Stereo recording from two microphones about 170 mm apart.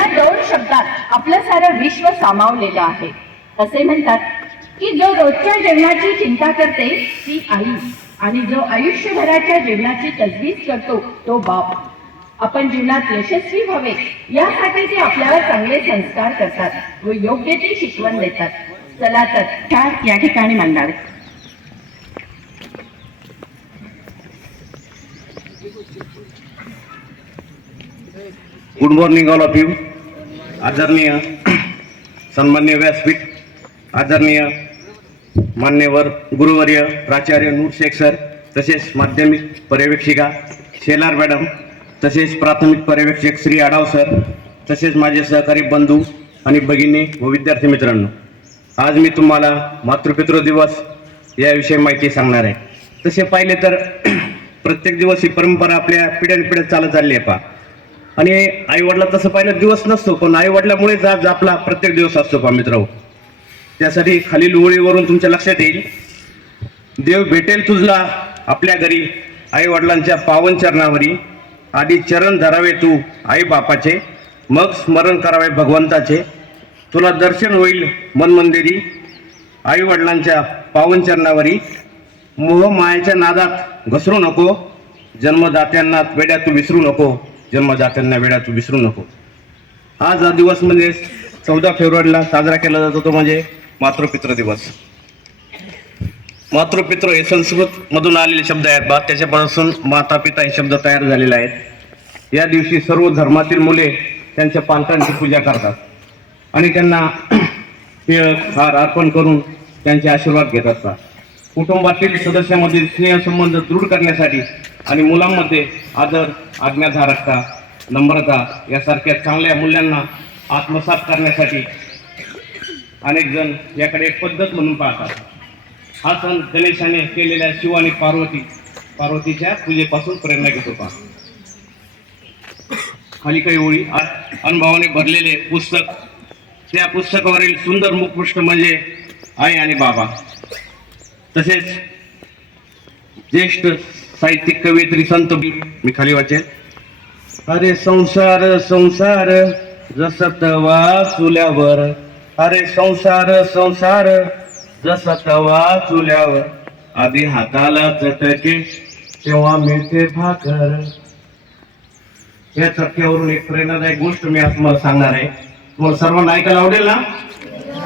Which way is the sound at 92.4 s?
25° right (ahead or behind).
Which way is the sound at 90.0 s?
35° left (ahead or behind).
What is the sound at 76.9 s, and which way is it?
A man's voice, 25° left (ahead or behind).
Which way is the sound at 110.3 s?
35° left (ahead or behind).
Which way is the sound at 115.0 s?
45° left (ahead or behind).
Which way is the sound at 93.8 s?
45° right (ahead or behind).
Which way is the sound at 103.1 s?
15° left (ahead or behind).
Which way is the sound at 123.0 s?
35° left (ahead or behind).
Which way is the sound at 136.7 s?
35° right (ahead or behind).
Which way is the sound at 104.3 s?
35° left (ahead or behind).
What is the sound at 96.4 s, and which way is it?
A man's voice, 55° right (ahead or behind).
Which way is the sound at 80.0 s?
25° left (ahead or behind).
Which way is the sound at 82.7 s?
30° left (ahead or behind).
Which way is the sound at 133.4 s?
25° left (ahead or behind).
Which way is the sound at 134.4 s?
70° right (ahead or behind).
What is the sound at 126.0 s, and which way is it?
A man's voice, 55° left (ahead or behind).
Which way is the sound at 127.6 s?
40° left (ahead or behind).